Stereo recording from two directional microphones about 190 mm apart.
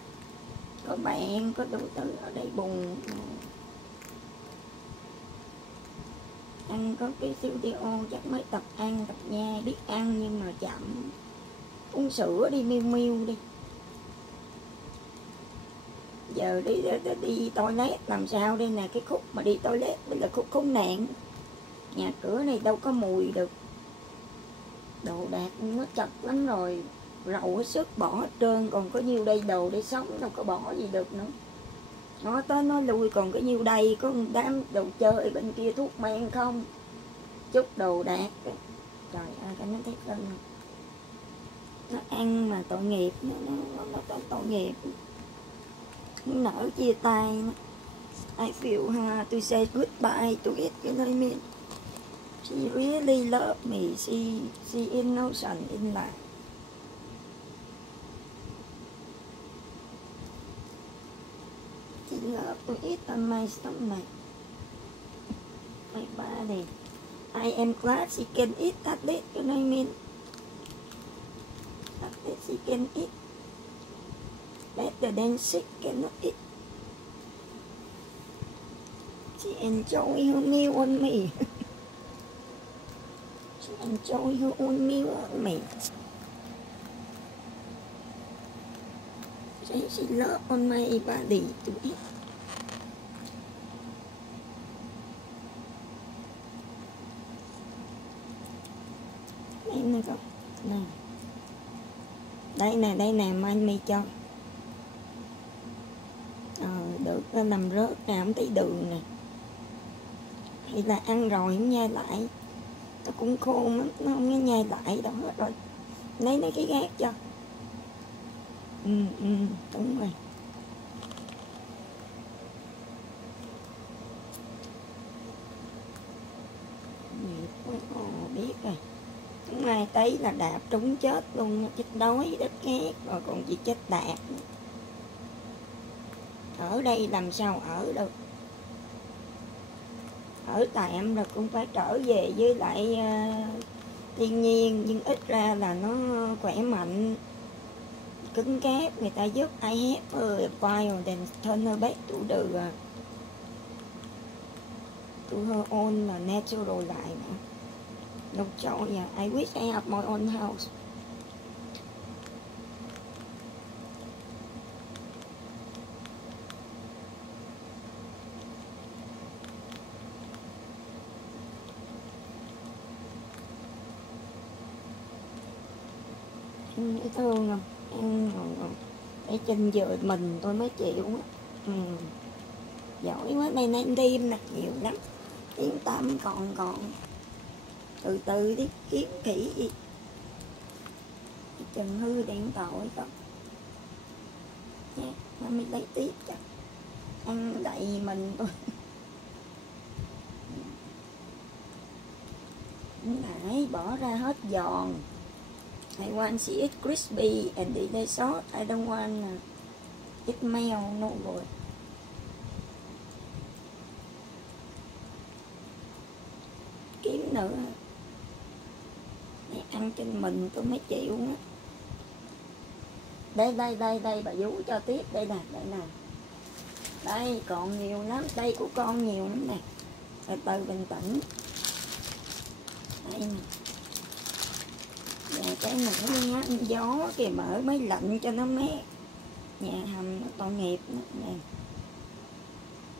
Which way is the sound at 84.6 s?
20° right (ahead or behind).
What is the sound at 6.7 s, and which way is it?
Speech, 25° right (ahead or behind).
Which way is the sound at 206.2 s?
25° right (ahead or behind).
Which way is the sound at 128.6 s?
40° left (ahead or behind).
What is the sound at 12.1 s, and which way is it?
Speech, 25° right (ahead or behind).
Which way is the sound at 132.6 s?
35° left (ahead or behind).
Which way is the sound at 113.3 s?
35° left (ahead or behind).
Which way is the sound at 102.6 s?
35° left (ahead or behind).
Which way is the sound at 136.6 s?
35° left (ahead or behind).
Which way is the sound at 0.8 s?
25° right (ahead or behind).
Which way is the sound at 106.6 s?
30° left (ahead or behind).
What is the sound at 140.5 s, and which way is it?
A woman's voice, 35° left (ahead or behind).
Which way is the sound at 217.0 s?
25° right (ahead or behind).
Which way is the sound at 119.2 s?
35° left (ahead or behind).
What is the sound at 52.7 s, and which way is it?
Speech, 20° right (ahead or behind).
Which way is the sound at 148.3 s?
35° left (ahead or behind).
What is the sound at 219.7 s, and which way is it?
A woman's voice, 25° right (ahead or behind).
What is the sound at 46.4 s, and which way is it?
Speech, 30° right (ahead or behind).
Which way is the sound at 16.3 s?
25° right (ahead or behind).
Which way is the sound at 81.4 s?
40° right (ahead or behind).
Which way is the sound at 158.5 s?
35° left (ahead or behind).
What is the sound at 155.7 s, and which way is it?
Speech, 35° left (ahead or behind).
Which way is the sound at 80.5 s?
15° right (ahead or behind).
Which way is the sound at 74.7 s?
30° right (ahead or behind).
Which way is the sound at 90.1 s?
55° left (ahead or behind).